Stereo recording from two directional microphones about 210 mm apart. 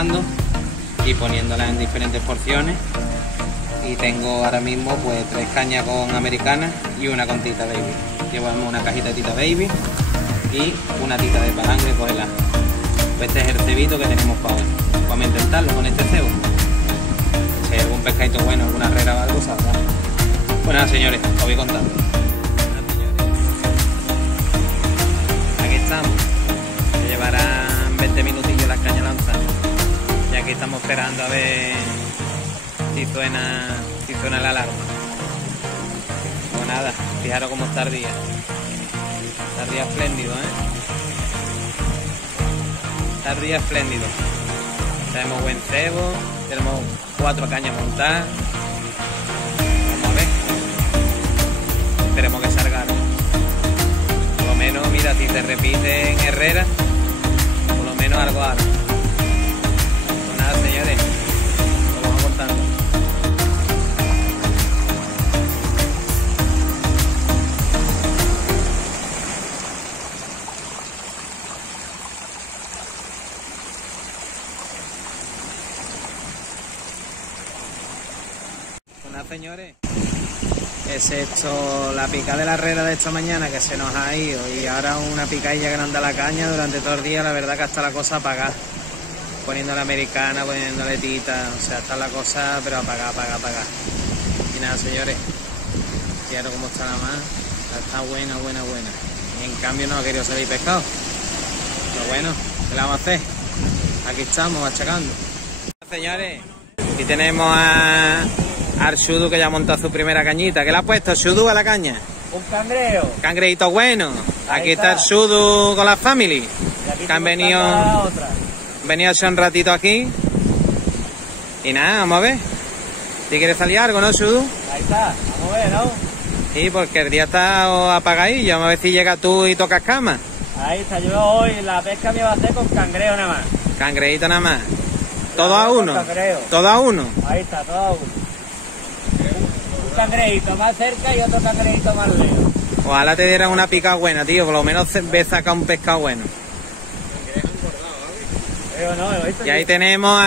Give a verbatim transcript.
y poniéndolas en diferentes porciones. Y tengo ahora mismo pues tres cañas con americana y una con Tita Baby. Llevamos una cajita de Tita Baby y una tita de palangre congelada. Pues este es el cebito que tenemos para hoy. Vamos a intentarlo con este cebo. Si hay algún pescadito bueno, alguna herrera o algo, saldrá. Pues nada, señores, os voy contando. Aquí estamos. Me llevarán veinte minutillos las cañas lanzadas. Y aquí estamos esperando a ver si suena, si suena la alarma. Pues nada, fijaros cómo está el día. Está el día espléndido, ¿eh? Está el día espléndido. Tenemos buen cebo, tenemos cuatro cañas montadas. Vamos a ver. Esperemos que salga algo. Por lo menos, mira, si se repite en Herrera, por lo menos algo hará. Pues nada, señores, lo vamos contando. Señores, excepto la pica de la herrera de esta mañana que se nos ha ido y ahora una picadilla que no anda la caña durante todo el día, la verdad que está la cosa apagada, poniendo la americana, poniéndole tita, o sea, está la cosa pero apagada, apagada, apagada. Y nada, señores, fijaros cómo está la mar, está buena, buena, buena. Y en cambio no ha querido salir pescado, pero bueno, ¿qué le vamos a hacer? Aquí estamos machacando. Señores, aquí tenemos a al Shudu, que ya ha montado su primera cañita. ¿Qué le ha puesto Shudu a la caña? Un cangrejo. Cangrejito bueno. Ahí aquí está. está el Shudu con la family. Que han venido, venido hace un ratito aquí. Y nada, vamos a ver. ¿Si quiere salir algo, no, Shudu? Ahí está, vamos a ver, ¿no? Sí, porque el día está apagadillo. Vamos a ver si llega tú y tocas cama. Ahí está, yo hoy la pesca me va a hacer con cangrejo nada más. Cangrejito nada más. Todo a uno. Todo a uno. Ahí está, todo a uno. Un cangrejito más cerca y otro cangrejito más lejos. Ojalá te dieran una pica buena, tío. Por lo menos ves sacar un pescado bueno. Y ahí tenemos a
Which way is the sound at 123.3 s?
10° right (ahead or behind).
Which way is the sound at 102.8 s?
15° right (ahead or behind).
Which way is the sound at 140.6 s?
20° right (ahead or behind).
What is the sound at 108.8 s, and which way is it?
Speech, 10° right (ahead or behind).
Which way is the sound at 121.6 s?
10° right (ahead or behind).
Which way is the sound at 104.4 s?
15° right (ahead or behind).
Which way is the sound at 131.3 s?
Centre (ahead or behind).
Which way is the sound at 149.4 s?
10° right (ahead or behind).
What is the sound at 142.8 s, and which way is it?
Speech, 10° right (ahead or behind).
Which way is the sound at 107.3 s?
5° right (ahead or behind).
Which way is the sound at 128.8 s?
10° right (ahead or behind).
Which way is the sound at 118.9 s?
5° right (ahead or behind).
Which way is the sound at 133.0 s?
5° right (ahead or behind).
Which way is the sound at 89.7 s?
15° right (ahead or behind).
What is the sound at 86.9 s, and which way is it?
Speech, 15° right (ahead or behind).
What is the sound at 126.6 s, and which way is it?
Speech, 5° right (ahead or behind).